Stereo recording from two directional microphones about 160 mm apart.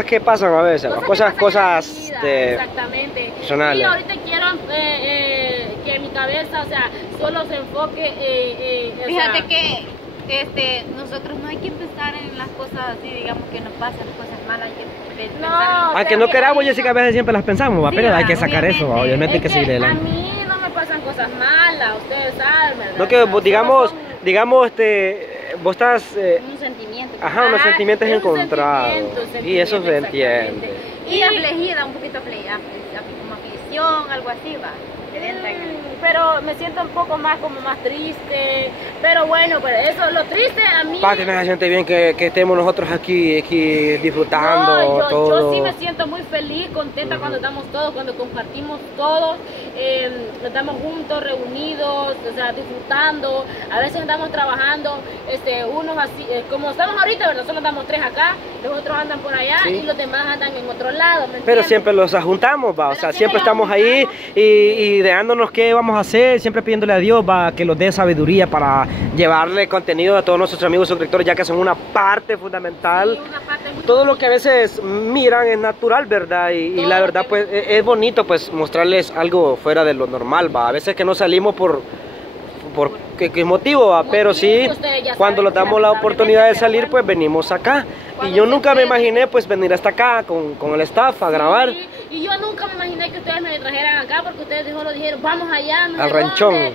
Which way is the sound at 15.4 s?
20° right (ahead or behind).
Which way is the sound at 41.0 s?
10° right (ahead or behind).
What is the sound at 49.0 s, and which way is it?
Speech, 15° right (ahead or behind).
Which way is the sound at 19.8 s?
20° right (ahead or behind).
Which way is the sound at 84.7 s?
25° right (ahead or behind).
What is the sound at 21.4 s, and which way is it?
Speech, 25° right (ahead or behind).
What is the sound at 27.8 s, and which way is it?
Speech, centre (ahead or behind).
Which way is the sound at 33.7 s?
15° left (ahead or behind).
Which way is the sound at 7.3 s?
25° right (ahead or behind).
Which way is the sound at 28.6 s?
15° right (ahead or behind).